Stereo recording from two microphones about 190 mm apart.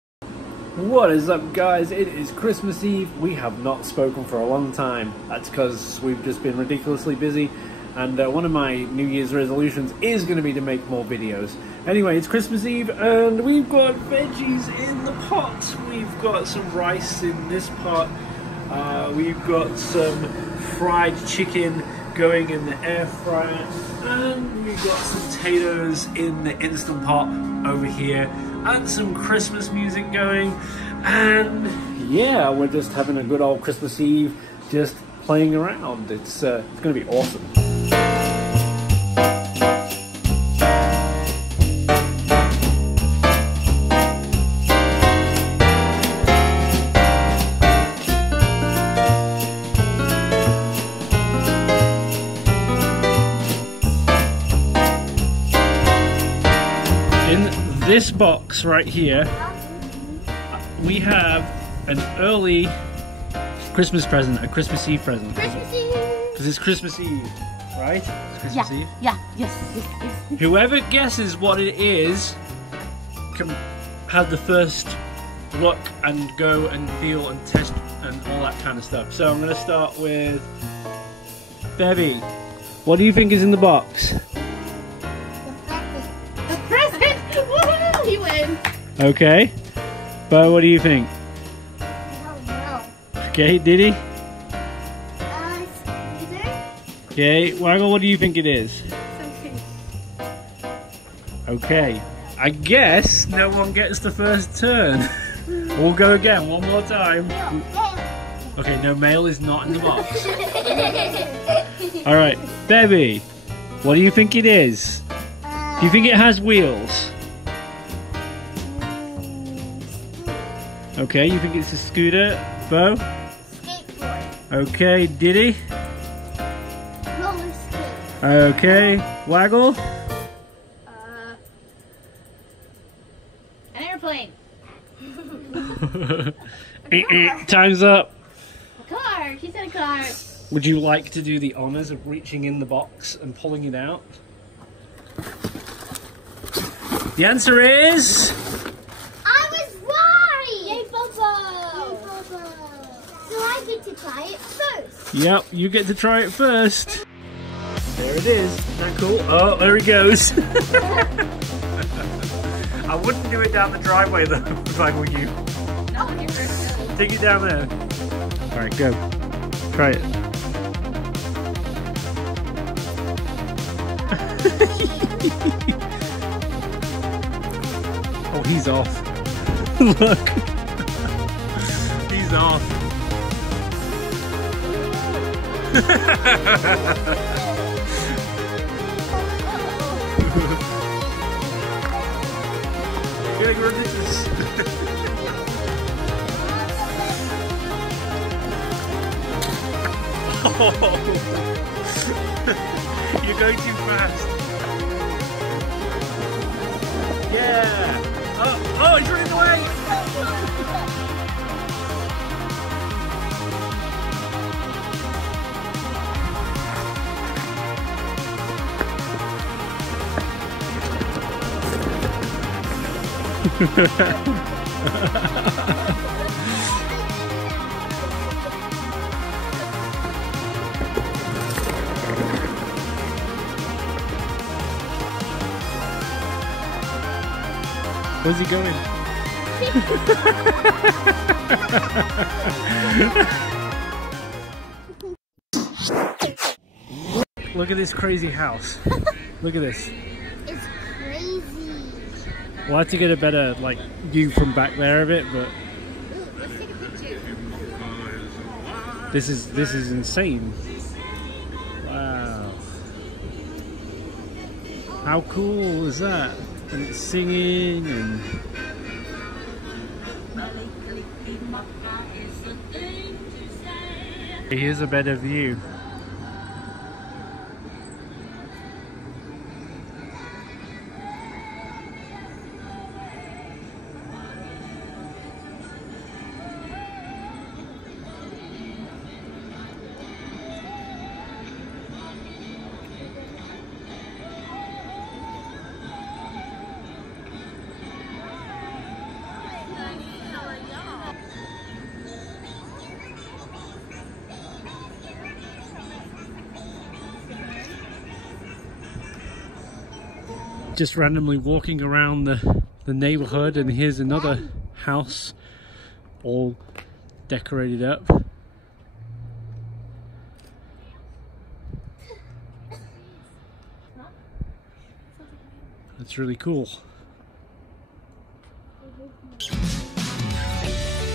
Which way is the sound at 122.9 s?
Centre (ahead or behind).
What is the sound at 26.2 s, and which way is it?
Speech, 5° left (ahead or behind).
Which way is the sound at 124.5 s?
15° left (ahead or behind).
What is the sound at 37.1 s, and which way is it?
Jingle bell, centre (ahead or behind).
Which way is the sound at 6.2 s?
10° right (ahead or behind).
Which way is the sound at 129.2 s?
20° left (ahead or behind).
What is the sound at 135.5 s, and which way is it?
Chuckle, 15° left (ahead or behind).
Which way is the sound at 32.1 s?
25° right (ahead or behind).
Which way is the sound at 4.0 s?
10° right (ahead or behind).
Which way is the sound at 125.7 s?
Centre (ahead or behind).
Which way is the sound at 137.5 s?
40° right (ahead or behind).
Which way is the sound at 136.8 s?
40° right (ahead or behind).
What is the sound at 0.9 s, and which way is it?
A man's voice, 10° right (ahead or behind).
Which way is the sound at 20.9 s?
Centre (ahead or behind).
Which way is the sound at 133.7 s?
40° left (ahead or behind).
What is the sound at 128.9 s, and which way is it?
Jingle bell, centre (ahead or behind).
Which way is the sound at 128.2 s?
20° left (ahead or behind).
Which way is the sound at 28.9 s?
5° left (ahead or behind).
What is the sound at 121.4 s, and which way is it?
Speech, 15° left (ahead or behind).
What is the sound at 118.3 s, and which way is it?
Jingle bell, centre (ahead or behind).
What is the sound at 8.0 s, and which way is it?
A man's voice, 10° right (ahead or behind).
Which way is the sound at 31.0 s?
Centre (ahead or behind).